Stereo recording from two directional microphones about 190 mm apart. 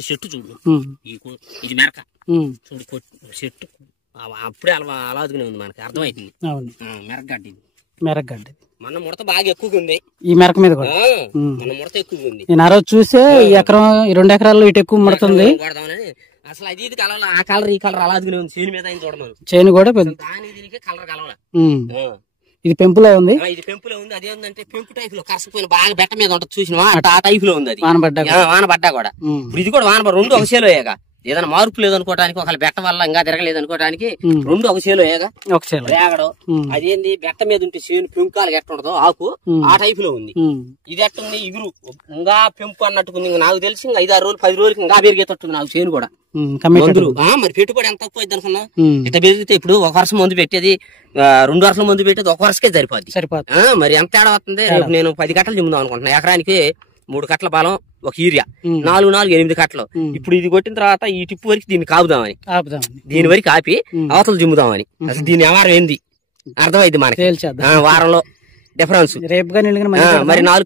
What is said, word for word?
చెట్టు చూడు ఇది మెరక చూడు చెట్టు అప్పుడే అలా అలాదుకునే ఉంది మనకి అర్థమైంది మెరగడ్డ ఇది మెరగడ్డ మన ముడత బాగా ఎక్కువగా ఉంది ఈ మెరక మీద కూడా మన ముడత ఎక్కువగా ఉంది నేను ఆ రోజు చూసే ఈ ఎకరం రెండు ఎకరాల్లో ఇటు ఎక్కువ ముడుతుంది అసలు అది ఇది కలవాలి ఆ కలర్ ఈ కలర్ అలాదుకునే ఉంది చేను మీద చూడమను చేను కూడా దాని దీనికి కలర్ కలవాలి ఇది పెంపులో ఉంది ఇది పెంపులో ఉంది అదేంటంటే పెంపు టైప్ లో కరసపోయిన బాగా బెట్ట మీద ఉంటుంది చూసినా ఆ టైప్ లో ఉంది అది వానబడ్డా వానబడ్డా కూడా ఇప్పుడు ఇది కూడా వాన రెండు ఒక చేలో ఏగా ఏదైనా మార్పు లేదనుకోవడానికి ఒకవేళ బెట్ట వల్ల ఇంకా తిరగలేదు అనుకోవడానికి రెండు ఒక చేలో ఏగా ఒక చేలో రేగడం అదేంది బెట్ట మీద ఉంటే చేను పెంకాలు ఎట్ట ఉండదో ఆకు ఆ టైప్ లో ఉంది ఇది ఎట్టుంది ఇగురు ఇంకా పెంపు అన్నట్టుకుంది ఇంకా నాకు తెలిసి ఇంకా ఐదారు రోజులు పది రోజులకి ఇంకా పెరిగేటట్టుంది నాకు చేను కూడా మందులు మరి పెట్టుబడి ఎంత తక్కువ అయింది అనుకున్నా ఇట్లా పెరిగితే ఇప్పుడు ఒక వర్షం మందు పెట్టేది రెండు వర్షం మందు పెట్టేది ఒక వర్షకే సరిపోద్ది సరిపోద్ది మరి ఎంత తేడా వస్తుంది రేపు నేను పది కట్టలు చెమ్ముదాం అనుకుంటున్నా ఎకరానికి మూడు కట్టల బలం ఒక యూరియా నాలుగు నాలుగు ఎనిమిది కట్టలు ఇప్పుడు ఇది కొట్టిన తర్వాత ఈ టిప్పు వరకు దీన్ని కాపుదామని దీని వరకు ఆపి అవతలు జిమ్ముదామని అసలు దీని వ్యవహారం ఏంది అర్థమైంది మనకి వారంలో డిఫరెన్స్ మరి నాలుగు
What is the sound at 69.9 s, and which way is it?
Speech, 15° right (ahead or behind).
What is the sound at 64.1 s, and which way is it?
A man's voice, 30° right (ahead or behind).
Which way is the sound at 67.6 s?
20° right (ahead or behind).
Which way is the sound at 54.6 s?
10° right (ahead or behind).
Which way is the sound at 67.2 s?
5° left (ahead or behind).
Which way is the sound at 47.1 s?
35° right (ahead or behind).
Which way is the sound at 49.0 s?
25° right (ahead or behind).